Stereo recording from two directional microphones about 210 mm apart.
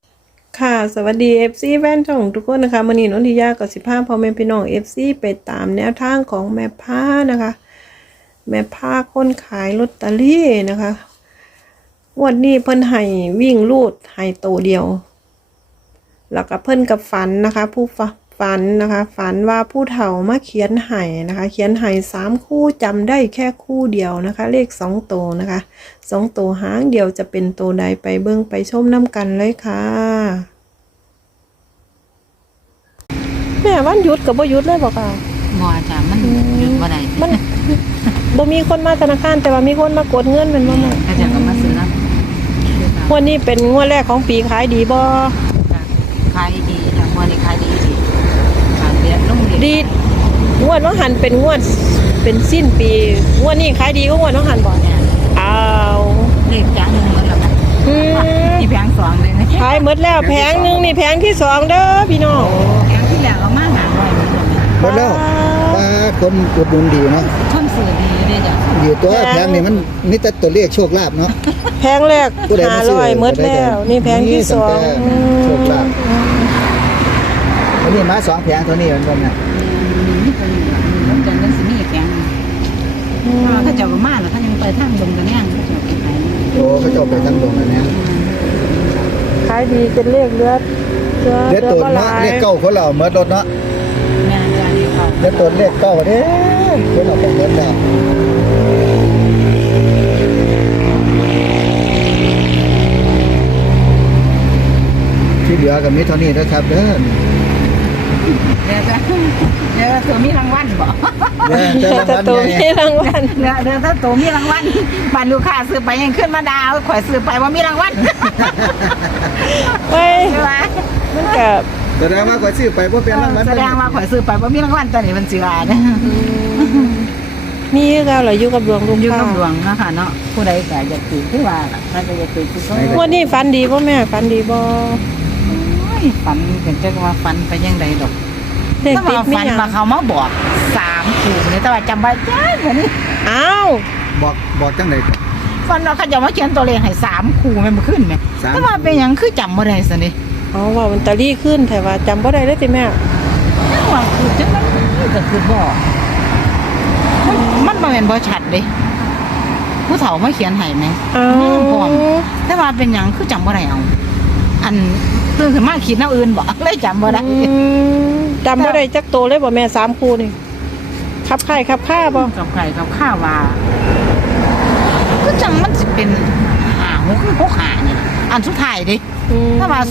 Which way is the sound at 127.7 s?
Centre (ahead or behind).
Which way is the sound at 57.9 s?
5° left (ahead or behind).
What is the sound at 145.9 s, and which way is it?
Speech, 5° right (ahead or behind).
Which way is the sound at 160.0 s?
5° right (ahead or behind).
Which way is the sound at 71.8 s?
Centre (ahead or behind).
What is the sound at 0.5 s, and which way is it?
Speech, 5° right (ahead or behind).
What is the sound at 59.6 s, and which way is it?
Speech, centre (ahead or behind).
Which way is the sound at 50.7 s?
Centre (ahead or behind).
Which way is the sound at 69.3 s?
40° left (ahead or behind).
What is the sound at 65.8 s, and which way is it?
Vehicle, 40° left (ahead or behind).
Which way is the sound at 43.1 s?
Centre (ahead or behind).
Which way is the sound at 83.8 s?
30° right (ahead or behind).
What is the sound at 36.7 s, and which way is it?
Speech, centre (ahead or behind).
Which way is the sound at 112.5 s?
Centre (ahead or behind).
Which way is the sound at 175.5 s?
Centre (ahead or behind).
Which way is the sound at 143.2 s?
Centre (ahead or behind).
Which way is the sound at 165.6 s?
5° right (ahead or behind).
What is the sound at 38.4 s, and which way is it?
Speech, centre (ahead or behind).